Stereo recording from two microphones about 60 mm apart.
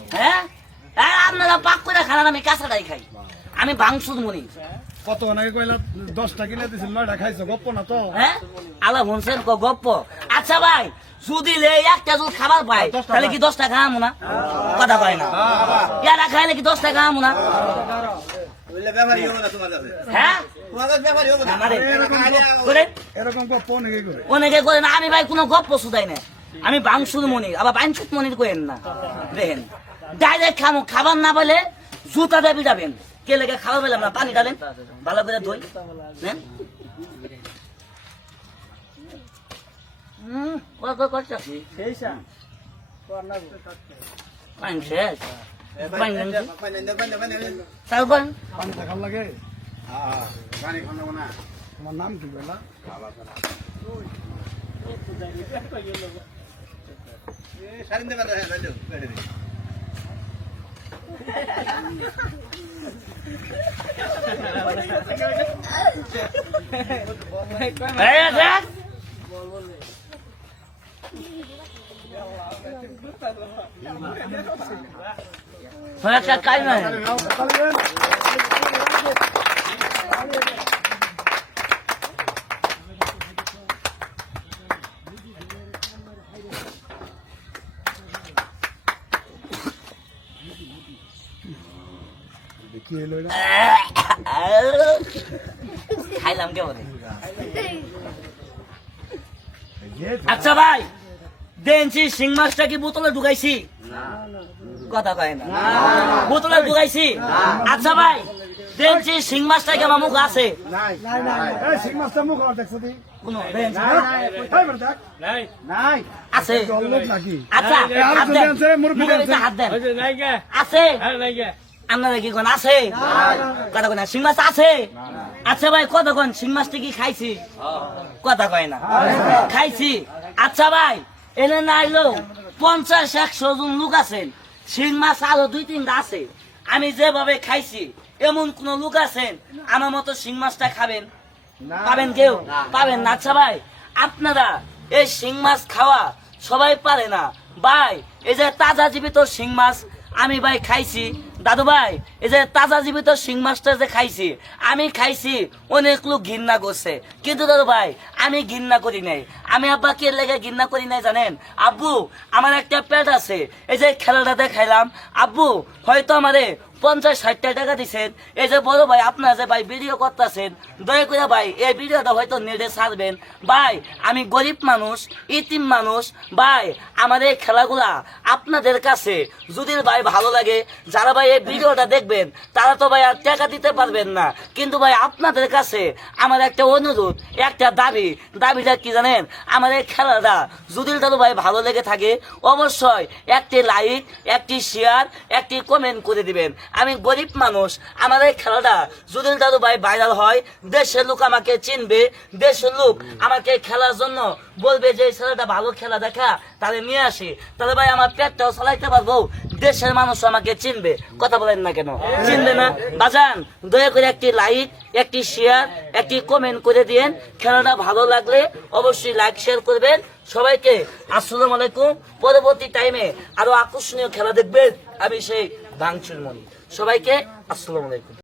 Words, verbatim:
হ্যাঁ আপনারা পাক করে খান, আমি কাঁচাটাই খাই, আমি ভাঙসুর মনি। কত দশটা কিনে দিছিল, নয়টা খাইছো, গপ্প না তো? হ্যাঁ আলা বলছেন গপ্প। আচ্ছা ভাই, যদি একটা যদি খাবার পাই তাহলে কি দশটা খাওয়াবো না? কথা পাই না, ইয়ারা খাইলে কি দশটা খাওয়াবো না? অনেকে করেন, আমি ভাই কোন গপ্প শুধাই না, আমি বাংশুর মনির, আবার বাঞ্চুত মনির করেন না। দেখেন ডাইরেক্ট খামো, খাবার না বলে জুতা দেবি যাবেন, কে লেগে খাবার পেলাম না, পানি ডালেন ভালো করে ধুই। নাম কি বলা? কাজ নয় খাইলাম কে বলে। আচ্ছা ভাই, দেখছি শিং মাছটা কি বোতলে ঢুকাইছি? কথা কয় না, বোতলে ঢুকাইছি। আচ্ছা ভাই, দেখছি শিং মাছটা কি আমার মুখ আছে? আছে। আচ্ছা হাত দেন, আছে আপনারা কি কোন আছে? কথা কয় না, শিং মাছ আছে। আচ্ছা ভাই কত কোন শিং মাছটা কি খাইছি? কথা কয় না, খাইছি। আচ্ছা ভাই, এনে না আইলো পঞ্চাশ একশো জন লোক আছেন, শিং মাছ আরো দুই তিনটা আছে, আমি যেভাবে খাইছি এমন কোন লোক আছেন আমার মতো শিং মাছটা খাবেন? পাবেন কেউ? পাবেন না। আচ্ছা ভাই, আপনারা এই শিং মাছ খাওয়া সবাই পারে না ভাই। এই যে তাজা জীবিত শিং মাছ আমি ভাই খাইছি দাদু ভাই, এই যে তাজা জীবিত শিং মাছটা যে খাইছি আমি খাইছি, অনেক লোক ঘৃণা করছে, কিন্তু দাদু ভাই আমি ঘৃণা করি নাই। আমি আব্বা কে লেগে ঘৃণা করি নাই জানেন? আব্বু আমার একটা পেট আছে, এই যে খেলাটাতে খাইলাম, আব্বু হয়তো আমারে পঞ্চাশ ষাটটা টাকা দিচ্ছেন, এই যে বড় ভাই আপনারা যে ভাই ভিডিও করতেছেন, দয়া করে ভাই এই ভিডিওটা হয়তো নেটে ছাড়বেন ভাই। আমি গরিব মানুষ, ইতিম মানুষ ভাই, আমার এই খেলাগুলা আপনাদের কাছে যদি ভাই ভালো লাগে, যারা ভাই এই ভিডিওটা দেখবেন তারা তো ভাই আর টাকা দিতে পারবেন না, কিন্তু ভাই আপনাদের কাছে আমার একটা অনুরোধ, একটা দাবি। দাবিটা কি জানেন? আমার এই খেলাটা যদি দাদু ভাই ভালো লেগে থাকে অবশ্যই একটি লাইক, একটি শেয়ার, একটি কমেন্ট করে দিবেন। আমি গরিব মানুষ, আমার এই খেলাটা যদি দাদু ভাই ভাইরাল হয়, দেশের লোক আমাকে চিনবে, দেশের লোক আমাকে খেলার জন্য বলবে যে এই ছেলেটা ভালো খেলা দেখা, তাহলে নিয়ে আসি, তাহলে ভাই আমার পেটটাও চালাইতে পারবো, দেশের মানুষ আমাকে চিনবে। কথা বলেন না কেন? চিনবে না? বাজান দয়া করে একটি লাইক, একটি শেয়ার, একটি কমেন্ট করে দিয়েন। খেলাটা ভালো লাগলে অবশ্যই লাইক শেয়ার করবেন। সবাইকে আসসালামু আলাইকুম। পরবর্তী টাইমে আরো আকর্ষণীয় খেলা দেখবেন, আমি সেই ভাঙচুর মনি। সবাইকে আসসালামু আলাইকুম।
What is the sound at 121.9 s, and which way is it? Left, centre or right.
Speech, centre.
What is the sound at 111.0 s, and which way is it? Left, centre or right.
Speech, left.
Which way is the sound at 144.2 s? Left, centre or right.
Centre.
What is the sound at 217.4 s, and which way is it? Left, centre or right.
A man's voice, left.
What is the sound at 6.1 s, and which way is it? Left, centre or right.
Speech, right.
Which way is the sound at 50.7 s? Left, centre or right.
Right.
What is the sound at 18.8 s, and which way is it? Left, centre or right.
A man's voice, right.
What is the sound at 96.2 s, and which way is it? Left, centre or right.
Speech, centre.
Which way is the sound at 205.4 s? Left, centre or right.
Centre.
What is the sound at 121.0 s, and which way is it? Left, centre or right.
Speech, centre.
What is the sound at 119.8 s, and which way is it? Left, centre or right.
Speech, centre.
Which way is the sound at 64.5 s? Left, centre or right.
Left.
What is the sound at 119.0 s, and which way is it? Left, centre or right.
Speech, centre.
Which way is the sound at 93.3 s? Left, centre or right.
Centre.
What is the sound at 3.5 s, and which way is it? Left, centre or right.
A man's voice, centre.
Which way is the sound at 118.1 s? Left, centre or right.
Centre.